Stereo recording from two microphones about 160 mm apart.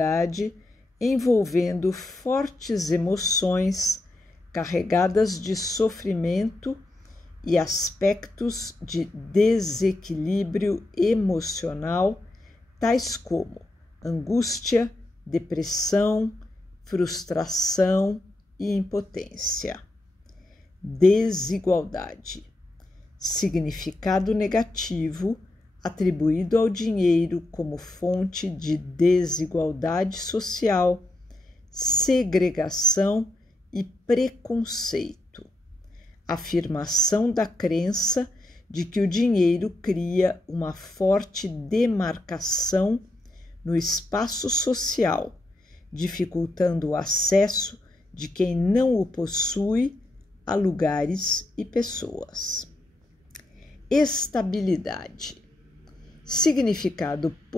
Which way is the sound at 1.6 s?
20° left (ahead or behind).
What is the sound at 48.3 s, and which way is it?
Speech, 5° left (ahead or behind).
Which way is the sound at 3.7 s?
20° left (ahead or behind).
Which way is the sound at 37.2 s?
5° left (ahead or behind).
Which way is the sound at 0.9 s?
Centre (ahead or behind).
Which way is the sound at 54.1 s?
5° left (ahead or behind).